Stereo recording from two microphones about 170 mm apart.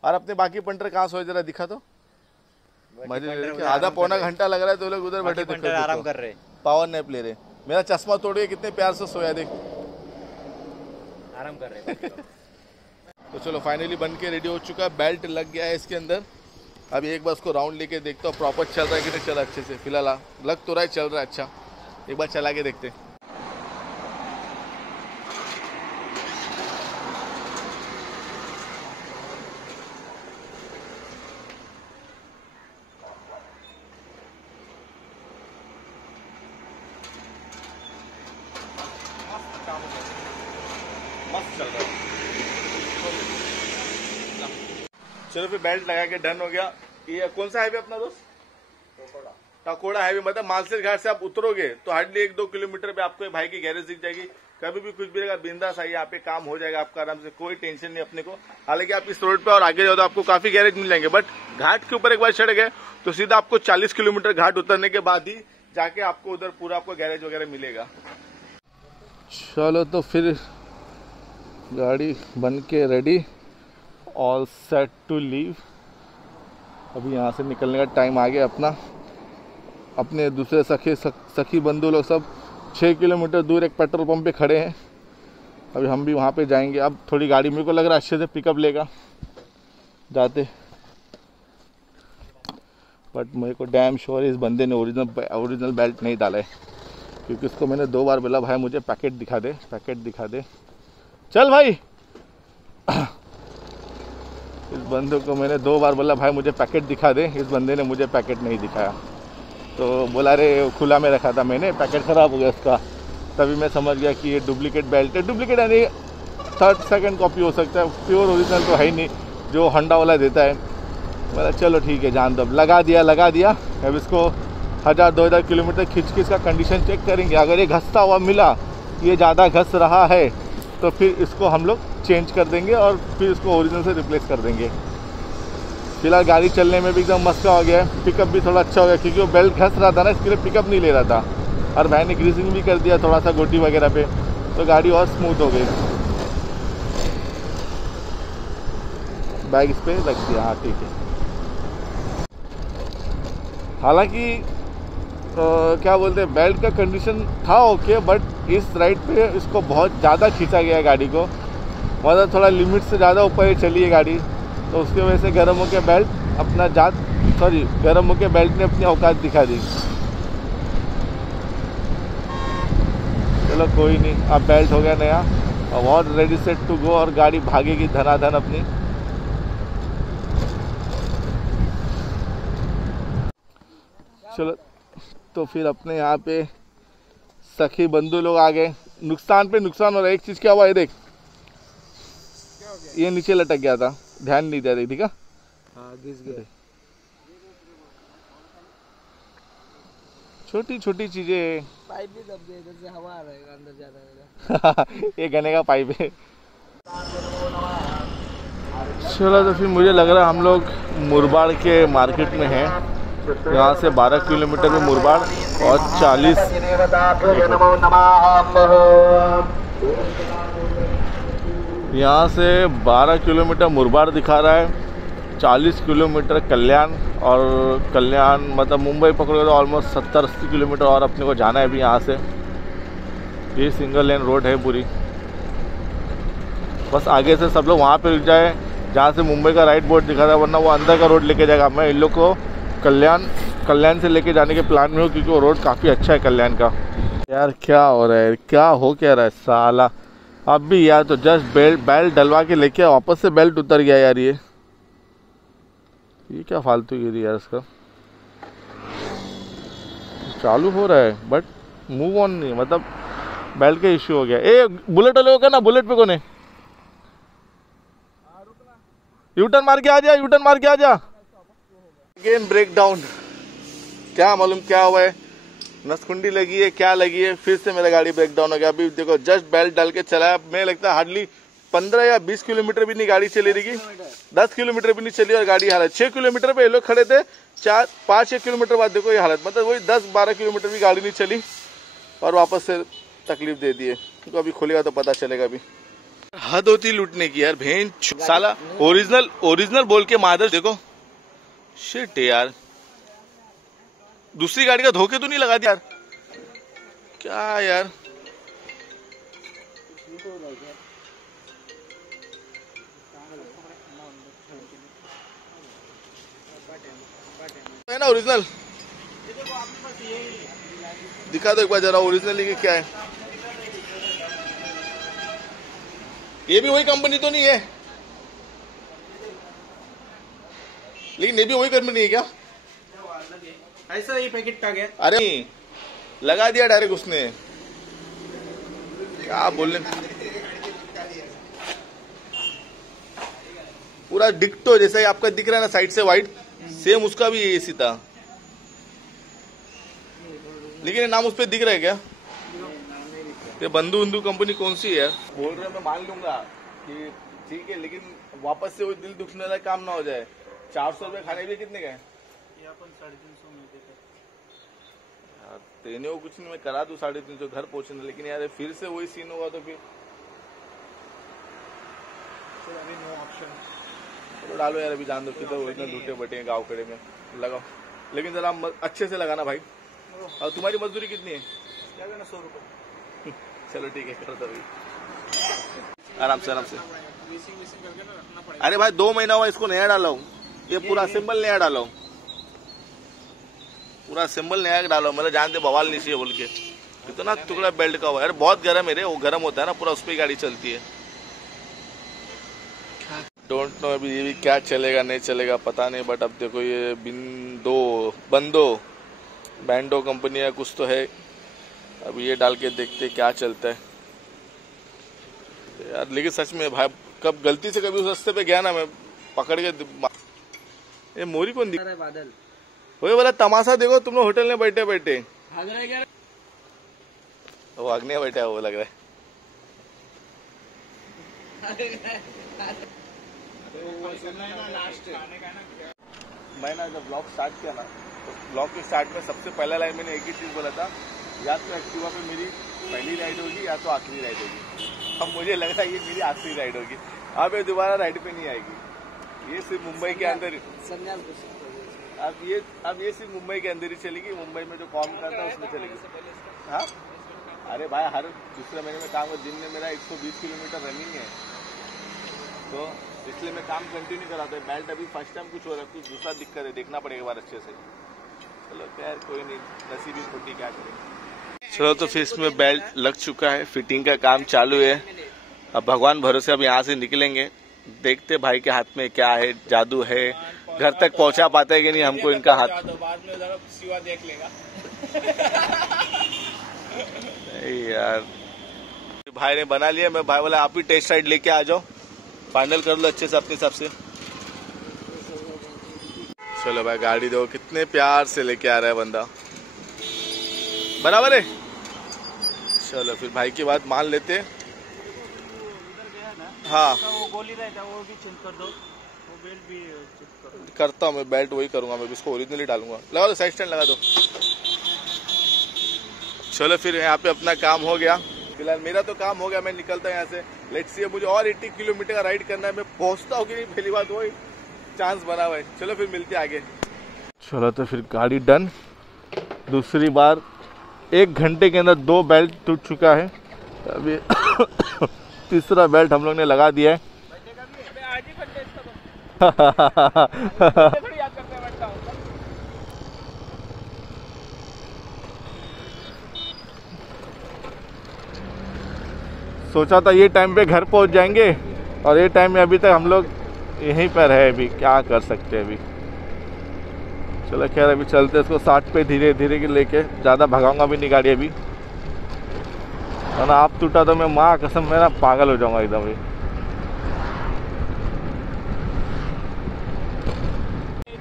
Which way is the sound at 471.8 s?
10° left (ahead or behind).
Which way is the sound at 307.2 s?
Centre (ahead or behind).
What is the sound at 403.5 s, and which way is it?
Speech, 5° left (ahead or behind).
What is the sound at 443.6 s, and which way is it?
Speech, 20° left (ahead or behind).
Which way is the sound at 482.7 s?
50° right (ahead or behind).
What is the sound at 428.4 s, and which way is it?
Speech, 5° left (ahead or behind).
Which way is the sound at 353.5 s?
5° left (ahead or behind).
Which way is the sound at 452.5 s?
15° left (ahead or behind).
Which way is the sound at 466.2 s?
Centre (ahead or behind).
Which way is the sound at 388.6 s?
10° right (ahead or behind).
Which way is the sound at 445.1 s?
15° left (ahead or behind).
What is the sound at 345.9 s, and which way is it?
Speech, 5° left (ahead or behind).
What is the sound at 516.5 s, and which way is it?
Speech, centre (ahead or behind).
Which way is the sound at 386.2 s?
10° right (ahead or behind).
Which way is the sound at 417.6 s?
25° left (ahead or behind).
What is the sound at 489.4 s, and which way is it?
A man's voice, 5° right (ahead or behind).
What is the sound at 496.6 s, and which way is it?
Speech, centre (ahead or behind).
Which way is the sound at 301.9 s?
Centre (ahead or behind).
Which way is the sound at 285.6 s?
5° left (ahead or behind).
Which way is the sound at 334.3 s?
40° right (ahead or behind).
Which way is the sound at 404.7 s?
5° left (ahead or behind).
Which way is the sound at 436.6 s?
15° left (ahead or behind).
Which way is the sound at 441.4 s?
15° left (ahead or behind).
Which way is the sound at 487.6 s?
15° left (ahead or behind).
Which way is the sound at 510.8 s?
20° left (ahead or behind).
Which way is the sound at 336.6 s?
25° left (ahead or behind).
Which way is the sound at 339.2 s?
10° left (ahead or behind).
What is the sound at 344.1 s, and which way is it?
A man's voice, 20° left (ahead or behind).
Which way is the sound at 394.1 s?
10° left (ahead or behind).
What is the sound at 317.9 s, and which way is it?
A man's voice, 25° left (ahead or behind).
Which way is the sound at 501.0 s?
10° left (ahead or behind).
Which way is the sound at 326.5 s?
30° left (ahead or behind).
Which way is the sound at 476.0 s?
10° left (ahead or behind).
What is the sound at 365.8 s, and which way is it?
A man's voice, centre (ahead or behind).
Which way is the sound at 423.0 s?
5° right (ahead or behind).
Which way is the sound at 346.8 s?
10° right (ahead or behind).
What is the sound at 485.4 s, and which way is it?
Speech, 50° right (ahead or behind).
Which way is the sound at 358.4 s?
5° left (ahead or behind).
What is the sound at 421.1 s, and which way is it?
Speech, centre (ahead or behind).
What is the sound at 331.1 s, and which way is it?
A man's voice, 30° left (ahead or behind).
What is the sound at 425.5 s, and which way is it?
Speech, 55° left (ahead or behind).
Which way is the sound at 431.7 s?
50° left (ahead or behind).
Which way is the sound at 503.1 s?
5° left (ahead or behind).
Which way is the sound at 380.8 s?
Centre (ahead or behind).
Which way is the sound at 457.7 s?
15° left (ahead or behind).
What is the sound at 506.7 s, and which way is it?
Speech, centre (ahead or behind).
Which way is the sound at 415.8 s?
5° left (ahead or behind).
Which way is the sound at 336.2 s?
5° left (ahead or behind).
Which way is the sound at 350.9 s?
5° left (ahead or behind).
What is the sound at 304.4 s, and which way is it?
Speech, centre (ahead or behind).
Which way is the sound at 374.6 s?
Centre (ahead or behind).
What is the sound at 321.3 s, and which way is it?
A man's voice, 15° left (ahead or behind).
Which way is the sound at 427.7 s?
5° left (ahead or behind).